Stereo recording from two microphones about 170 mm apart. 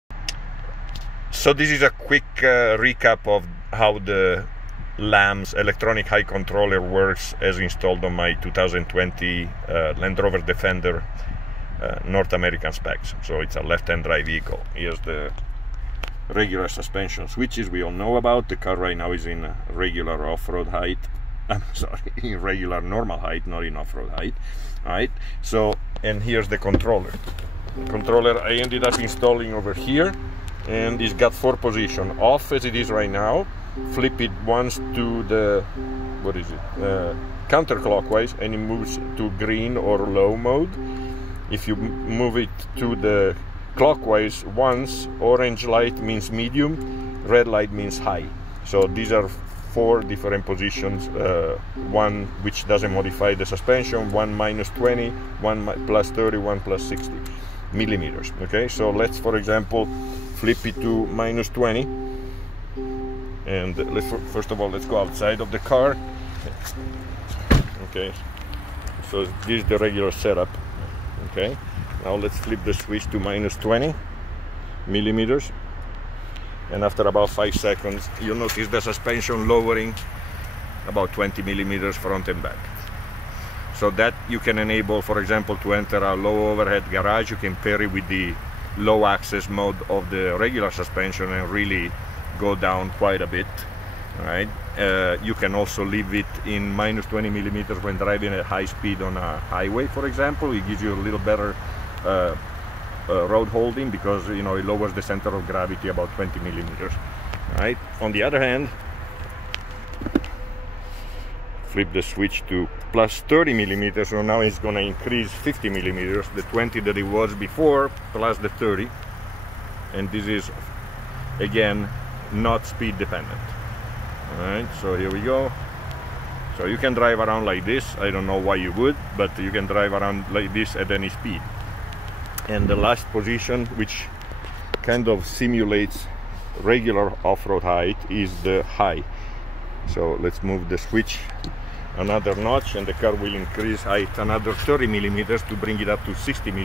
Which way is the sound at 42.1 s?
10° left (ahead or behind).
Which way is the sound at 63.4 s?
Centre (ahead or behind).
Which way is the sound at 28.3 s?
5° left (ahead or behind).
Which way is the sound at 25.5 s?
10° right (ahead or behind).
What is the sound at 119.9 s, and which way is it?
Speech, 5° right (ahead or behind).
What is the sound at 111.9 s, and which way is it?
Speech, 10° right (ahead or behind).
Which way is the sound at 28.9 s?
20° left (ahead or behind).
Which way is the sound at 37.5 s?
10° left (ahead or behind).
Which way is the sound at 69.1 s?
10° right (ahead or behind).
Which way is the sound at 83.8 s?
Centre (ahead or behind).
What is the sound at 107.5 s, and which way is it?
Speech, 10° right (ahead or behind).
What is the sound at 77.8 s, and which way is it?
Speech, 10° left (ahead or behind).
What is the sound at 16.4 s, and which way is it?
Speech, 10° right (ahead or behind).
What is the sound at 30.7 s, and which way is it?
Speech, 5° left (ahead or behind).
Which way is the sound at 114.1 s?
25° right (ahead or behind).